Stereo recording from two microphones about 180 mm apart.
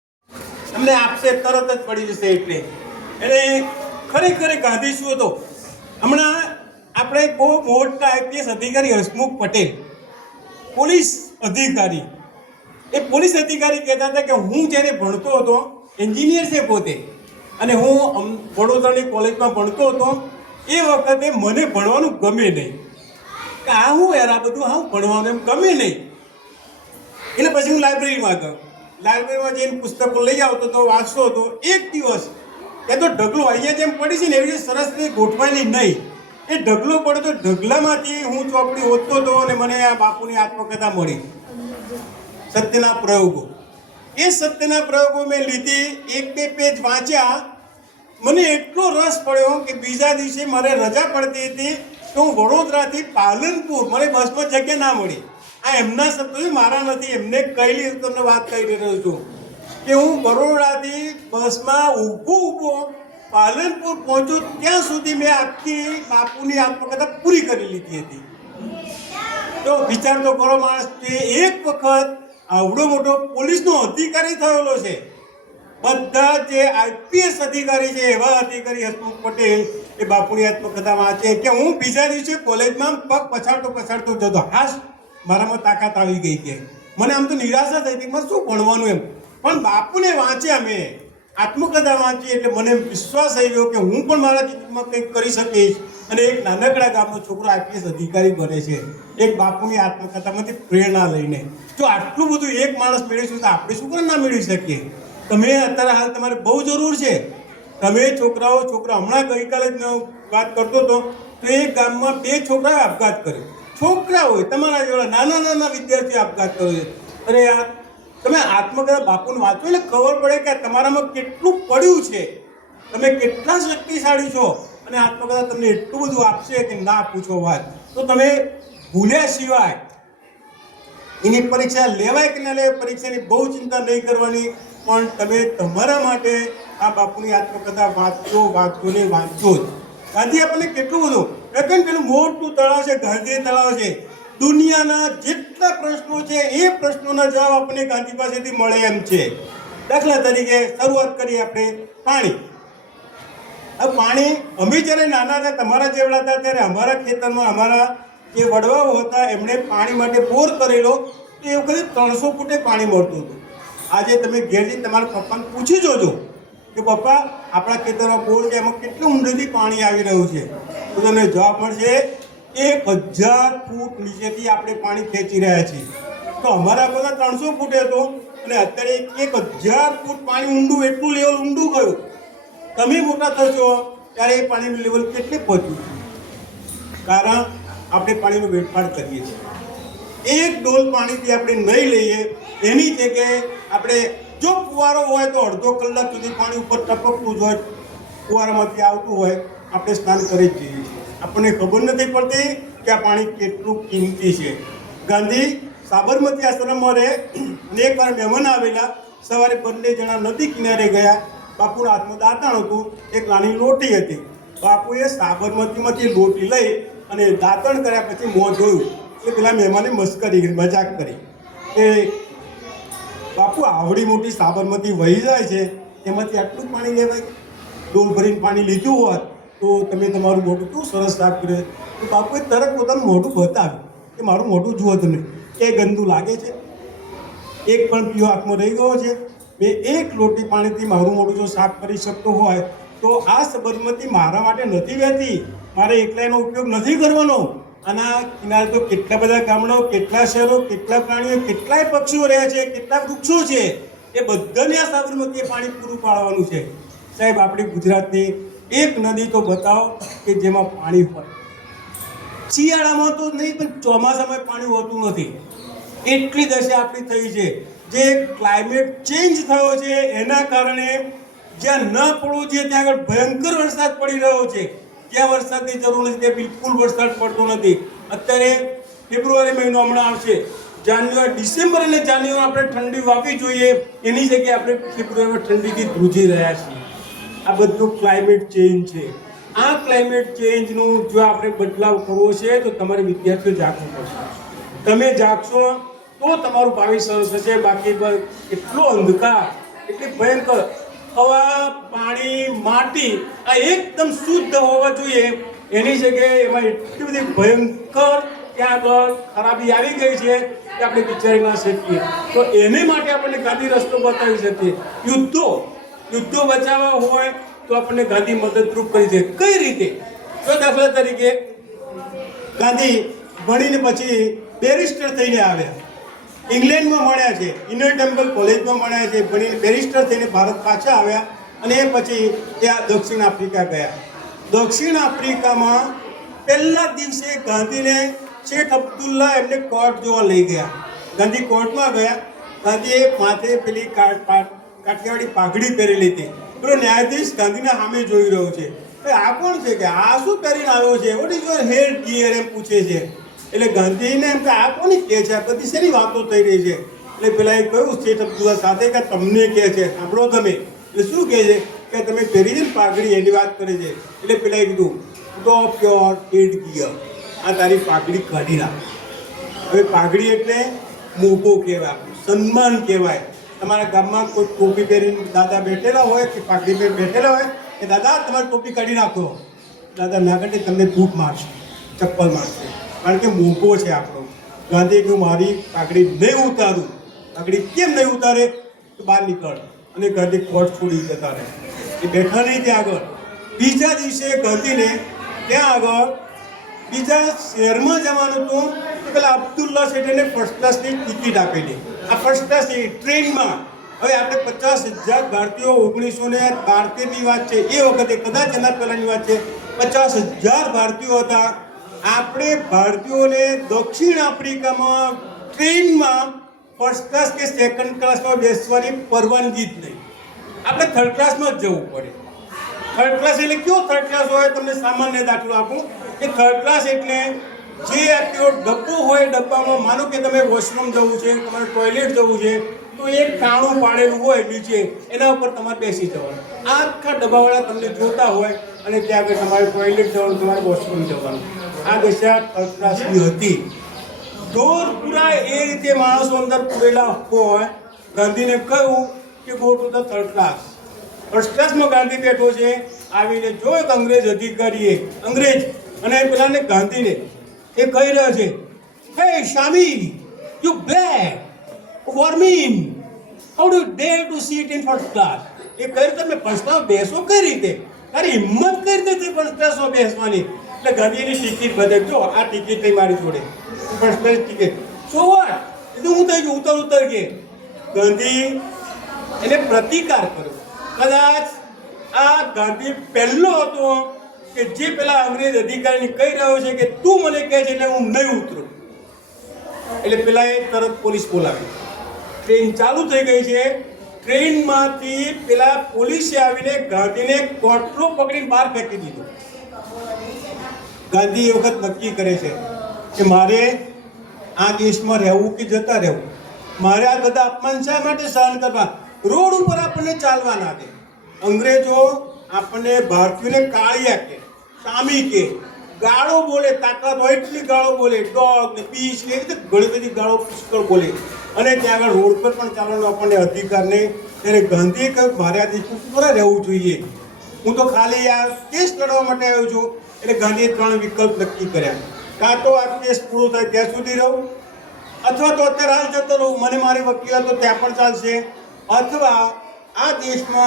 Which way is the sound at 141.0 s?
40° right (ahead or behind).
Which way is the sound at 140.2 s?
40° right (ahead or behind).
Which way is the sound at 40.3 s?
30° right (ahead or behind).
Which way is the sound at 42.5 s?
40° right (ahead or behind).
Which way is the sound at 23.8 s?
40° right (ahead or behind).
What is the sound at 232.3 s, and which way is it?
A man's voice, 45° right (ahead or behind).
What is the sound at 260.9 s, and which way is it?
Speech, 40° right (ahead or behind).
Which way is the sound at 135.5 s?
40° right (ahead or behind).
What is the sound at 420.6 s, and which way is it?
A man's voice, 45° right (ahead or behind).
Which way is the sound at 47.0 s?
45° right (ahead or behind).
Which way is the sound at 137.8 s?
40° right (ahead or behind).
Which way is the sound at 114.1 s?
40° right (ahead or behind).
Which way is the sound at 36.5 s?
60° right (ahead or behind).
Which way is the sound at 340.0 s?
45° right (ahead or behind).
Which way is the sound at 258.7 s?
45° right (ahead or behind).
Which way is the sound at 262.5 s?
45° right (ahead or behind).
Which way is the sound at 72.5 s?
40° right (ahead or behind).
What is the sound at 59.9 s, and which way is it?
Speech, 40° right (ahead or behind).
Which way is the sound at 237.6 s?
45° right (ahead or behind).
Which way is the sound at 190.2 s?
45° right (ahead or behind).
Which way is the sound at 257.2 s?
40° right (ahead or behind).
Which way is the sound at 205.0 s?
45° right (ahead or behind).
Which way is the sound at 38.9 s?
60° right (ahead or behind).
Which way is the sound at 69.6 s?
40° right (ahead or behind).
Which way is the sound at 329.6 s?
50° right (ahead or behind).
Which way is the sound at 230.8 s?
45° right (ahead or behind).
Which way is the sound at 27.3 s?
40° right (ahead or behind).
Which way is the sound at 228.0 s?
45° right (ahead or behind).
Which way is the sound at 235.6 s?
45° right (ahead or behind).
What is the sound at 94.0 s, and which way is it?
A man's voice, 40° right (ahead or behind).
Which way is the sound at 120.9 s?
40° right (ahead or behind).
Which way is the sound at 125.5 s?
40° right (ahead or behind).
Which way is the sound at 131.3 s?
40° right (ahead or behind).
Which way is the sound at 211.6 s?
45° right (ahead or behind).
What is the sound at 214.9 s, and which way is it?
A man's voice, 45° right (ahead or behind).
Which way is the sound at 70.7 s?
40° right (ahead or behind).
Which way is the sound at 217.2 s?
45° right (ahead or behind).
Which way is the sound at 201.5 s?
45° right (ahead or behind).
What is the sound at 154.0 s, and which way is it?
A man's voice, 40° right (ahead or behind).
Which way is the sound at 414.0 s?
45° right (ahead or behind).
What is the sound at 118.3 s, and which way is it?
A man's voice, 40° right (ahead or behind).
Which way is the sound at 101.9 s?
40° right (ahead or behind).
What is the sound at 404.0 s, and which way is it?
A man's voice, 45° right (ahead or behind).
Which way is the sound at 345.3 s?
45° right (ahead or behind).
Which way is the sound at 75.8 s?
40° right (ahead or behind).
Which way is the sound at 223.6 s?
45° right (ahead or behind).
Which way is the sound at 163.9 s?
40° right (ahead or behind).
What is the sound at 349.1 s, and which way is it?
A woman's voice, 45° right (ahead or behind).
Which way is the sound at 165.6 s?
40° right (ahead or behind).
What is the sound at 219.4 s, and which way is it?
A man's voice, 45° right (ahead or behind).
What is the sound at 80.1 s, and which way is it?
A man's voice, 40° right (ahead or behind).